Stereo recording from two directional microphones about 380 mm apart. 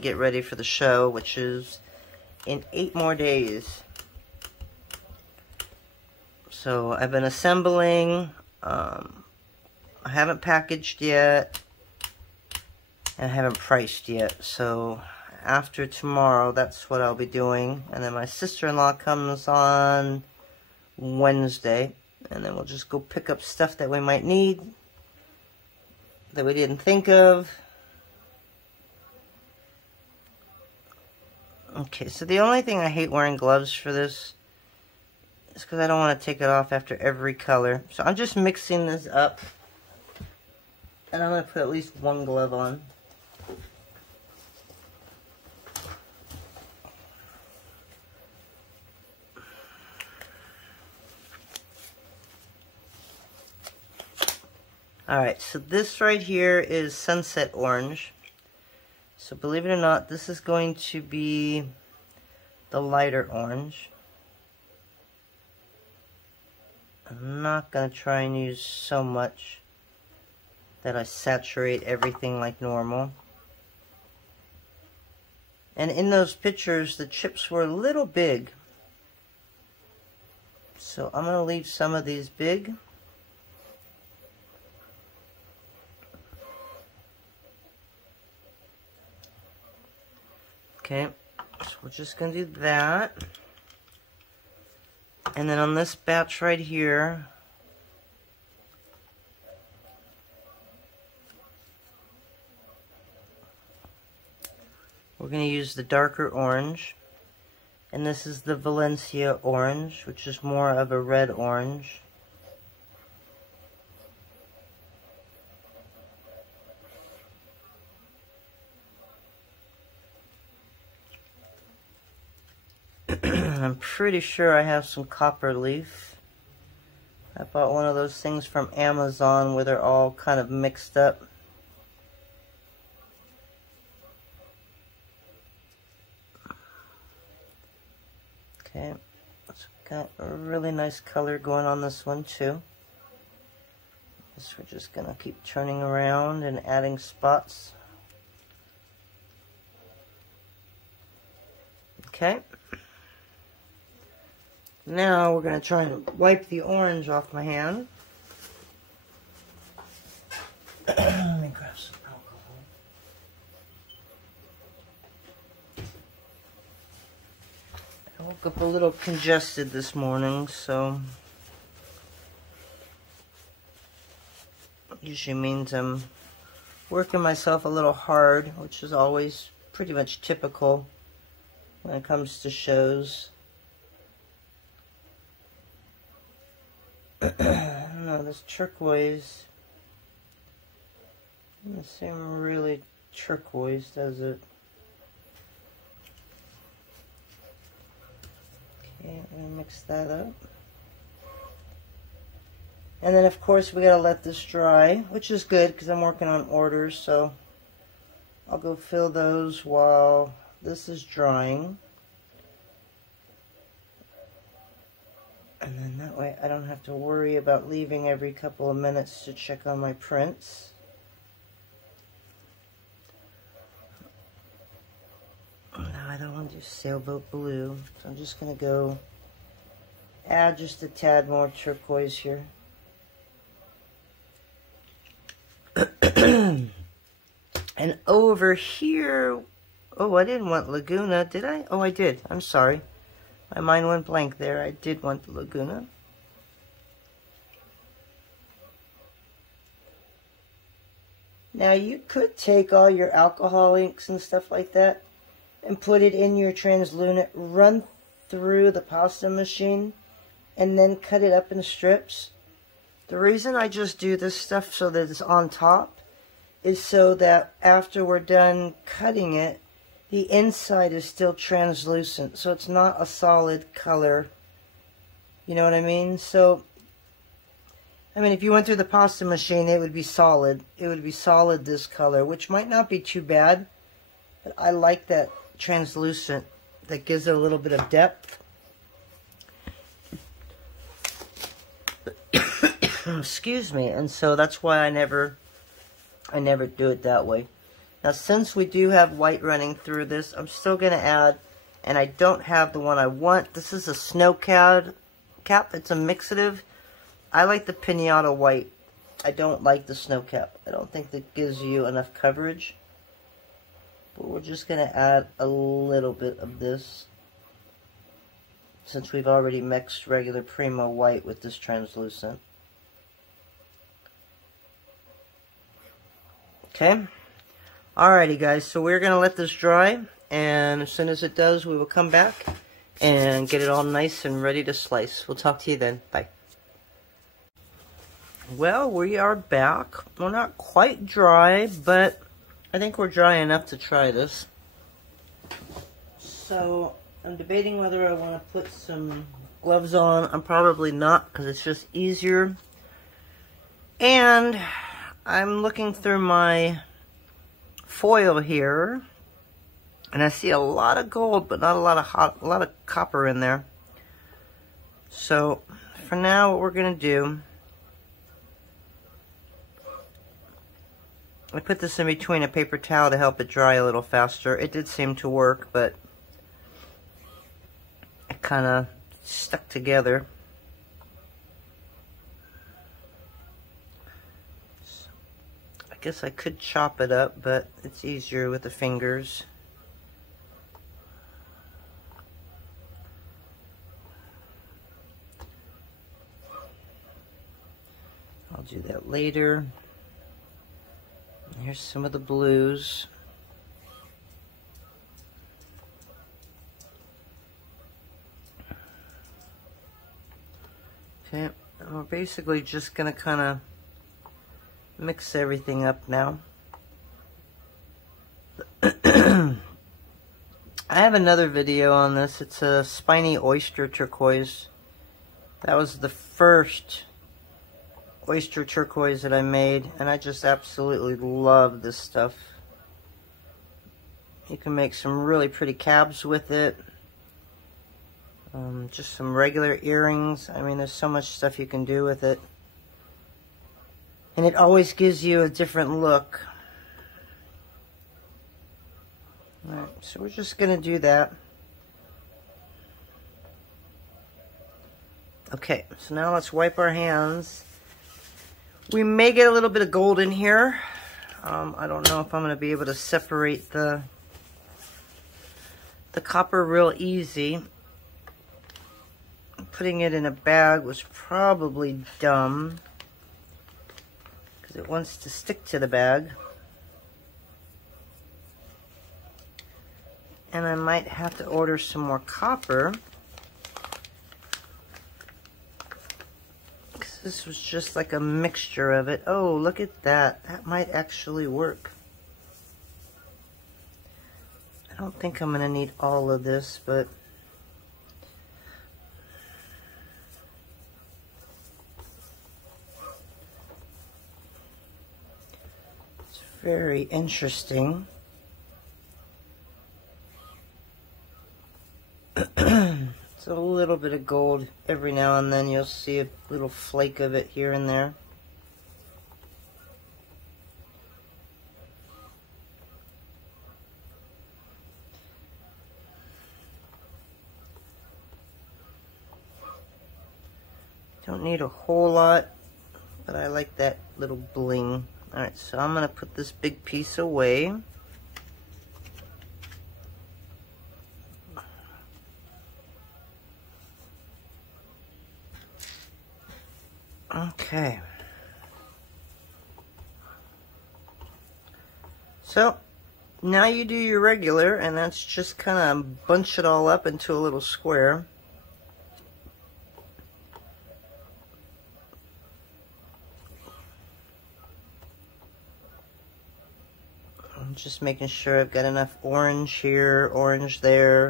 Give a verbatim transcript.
get ready for the show, which is in eight more days. So I've been assembling. Um, I haven't packaged yet. And I haven't priced yet. So after tomorrow, that's what I'll be doing. And then my sister-in-law comes on Wednesday. And then we'll just go pick up stuff that we might need, that we didn't think of. Okay, so the only thing I hate wearing gloves for this is because I don't want to take it off after every color. So I'm just mixing this up. And I'm going to put at least one glove on. Alright, so this right here is Sunset Orange. So believe it or not, this is going to be the lighter orange. I'm not going to try and use so much that I saturate everything like normal. And in those pictures, the chips were a little big. So I'm going to leave some of these big. Okay, so we're just going to do that. And then on this batch right here, we're going to use the darker orange. And this is the Valencia orange, which is more of a red orange. I'm pretty sure I have some copper leaf. I bought one of those things from Amazon where they're all kind of mixed up. Okay, so got a really nice color going on this one too. Guess we're just gonna keep turning around and adding spots. Okay. Now we're going to try and wipe the orange off my hand. Let me grab some alcohol. I woke up a little congested this morning, so it usually means I'm working myself a little hard, which is always pretty much typical when it comes to shows. I don't know, this turquoise doesn't seem really turquoise, does it? Okay, I'm gonna mix that up. And then of course we gotta let this dry, which is good because I'm working on orders, so I'll go fill those while this is drying. And then that way I don't have to worry about leaving every couple of minutes to check on my prints. No, I don't want to do sailboat blue, so I'm just going to go add just a tad more turquoise here. And over here, oh, I didn't want Laguna, did I? Oh, I did. I'm sorry. My mind went blank there. I did want the Laguna. Now you could take all your alcohol inks and stuff like that and put it in your Translunit, run through the pasta machine, and then cut it up in strips. The reason I just do this stuff so that it's on top is so that after we're done cutting it, the inside is still translucent, so it's not a solid color. You know what I mean? So, I mean, if you went through the pasta machine, it would be solid. It would be solid this color, which might not be too bad, but I like that translucent. That gives it a little bit of depth. Excuse me. And so that's why I never, I never do it that way. Now, since we do have white running through this, I'm still going to add, and I don't have the one I want. This is a snow cap. Cap. It's a mixative. I like the Pinata white. I don't like the snow cap. I don't think that gives you enough coverage. But we're just going to add a little bit of this, since we've already mixed regular Primo white with this translucent. Okay. Alrighty, guys. So we're going to let this dry. And as soon as it does, we will come back and get it all nice and ready to slice. We'll talk to you then. Bye. Well, we are back. We're not quite dry, but I think we're dry enough to try this. So, I'm debating whether I want to put some gloves on. I'm probably not, because it's just easier. And I'm looking through my foil here, and I see a lot of gold, but not a lot of hot, a lot of copper in there. So, for now, what we're going to do, I put this in between a paper towel to help it dry a little faster. It did seem to work, but it kind of stuck together. So, I guess I could chop it up, but it's easier with the fingers. I'll do that later. Here's some of the blues. Okay, and we're basically just going to kind of mix everything up now. I have another video on this. It's a spiny oyster turquoise. That was the first oyster turquoise that I made, and I just absolutely love this stuff. You can make some really pretty cabs with it. Um, just some regular earrings. I mean, there's so much stuff you can do with it. And it always gives you a different look. Alright, so we're just going to do that. Okay, so now let's wipe our hands. We may get a little bit of gold in here. Um, I don't know if I'm going to be able to separate the the copper real easy. Putting it in a bag was probably dumb, because it wants to stick to the bag. And I might have to order some more copper. This was just like a mixture of it. Oh, look at that. That might actually work. I don't think I'm going to need all of this, but it's very interesting. It's a little bit of gold. Every now and then you'll see a little flake of it here and there. Don't need a whole lot, but I like that little bling. Alright, so I'm going to put this big piece away. Okay. So, now you do your regular, and that's just kind of bunch it all up into a little square. I'm just making sure I've got enough orange here, orange there.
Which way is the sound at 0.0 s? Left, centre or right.
Centre.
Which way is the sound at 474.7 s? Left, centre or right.
Centre.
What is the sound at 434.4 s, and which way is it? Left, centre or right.
Speech, centre.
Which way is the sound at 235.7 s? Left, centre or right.
Centre.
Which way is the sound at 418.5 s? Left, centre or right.
Centre.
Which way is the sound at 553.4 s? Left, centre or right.
Centre.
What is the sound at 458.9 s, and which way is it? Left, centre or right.
Speech, centre.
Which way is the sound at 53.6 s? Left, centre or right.
Centre.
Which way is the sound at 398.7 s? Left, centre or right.
Centre.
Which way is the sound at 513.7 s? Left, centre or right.
Centre.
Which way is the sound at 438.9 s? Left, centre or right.
Centre.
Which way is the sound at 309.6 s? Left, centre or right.
Centre.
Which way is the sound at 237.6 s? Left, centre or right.
Centre.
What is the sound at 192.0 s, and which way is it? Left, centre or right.
Speech, centre.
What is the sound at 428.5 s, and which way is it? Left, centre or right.
Speech, centre.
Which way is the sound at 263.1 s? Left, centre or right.
Centre.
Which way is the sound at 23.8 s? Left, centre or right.
Centre.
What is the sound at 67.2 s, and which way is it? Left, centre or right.
Speech, centre.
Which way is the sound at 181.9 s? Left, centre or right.
Centre.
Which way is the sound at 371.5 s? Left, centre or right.
Centre.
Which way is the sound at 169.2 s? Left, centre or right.
Centre.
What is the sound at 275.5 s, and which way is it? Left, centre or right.
Speech, centre.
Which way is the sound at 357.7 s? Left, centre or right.
Centre.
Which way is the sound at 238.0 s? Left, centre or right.
Centre.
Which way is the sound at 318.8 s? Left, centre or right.
Centre.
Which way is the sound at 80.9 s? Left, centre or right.
Centre.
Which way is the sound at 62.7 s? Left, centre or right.
Centre.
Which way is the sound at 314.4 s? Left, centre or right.
Centre.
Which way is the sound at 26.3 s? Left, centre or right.
Centre.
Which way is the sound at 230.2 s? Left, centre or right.
Centre.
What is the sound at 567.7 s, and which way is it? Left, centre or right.
Speech, centre.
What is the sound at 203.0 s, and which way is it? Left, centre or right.
Speech, centre.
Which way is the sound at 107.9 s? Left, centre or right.
Centre.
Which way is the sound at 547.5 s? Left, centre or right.
Centre.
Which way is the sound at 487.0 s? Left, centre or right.
Centre.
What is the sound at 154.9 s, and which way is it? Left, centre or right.
Speech, centre.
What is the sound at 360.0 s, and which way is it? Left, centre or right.
Speech, centre.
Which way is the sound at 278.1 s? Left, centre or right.
Centre.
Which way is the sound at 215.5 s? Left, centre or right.
Centre.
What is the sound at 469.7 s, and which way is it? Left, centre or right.
Speech, centre.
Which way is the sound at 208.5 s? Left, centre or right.
Centre.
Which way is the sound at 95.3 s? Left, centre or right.
Centre.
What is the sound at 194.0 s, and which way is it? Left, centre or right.
Speech, centre.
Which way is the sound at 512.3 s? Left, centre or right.
Centre.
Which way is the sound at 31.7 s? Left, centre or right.
Centre.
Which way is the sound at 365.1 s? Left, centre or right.
Centre.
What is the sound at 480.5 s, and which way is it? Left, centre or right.
Speech, centre.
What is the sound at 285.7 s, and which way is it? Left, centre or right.
Speech, centre.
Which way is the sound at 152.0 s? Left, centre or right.
Centre.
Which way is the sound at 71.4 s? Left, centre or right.
Centre.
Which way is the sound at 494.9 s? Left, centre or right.
Centre.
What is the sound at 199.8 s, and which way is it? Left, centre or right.
Speech, left.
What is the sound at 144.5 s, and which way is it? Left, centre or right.
Speech, centre.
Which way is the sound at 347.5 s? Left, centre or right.
Right.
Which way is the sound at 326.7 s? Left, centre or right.
Centre.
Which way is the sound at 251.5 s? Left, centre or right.
Centre.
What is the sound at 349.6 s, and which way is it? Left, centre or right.
Speech, centre.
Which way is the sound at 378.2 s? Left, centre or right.
Centre.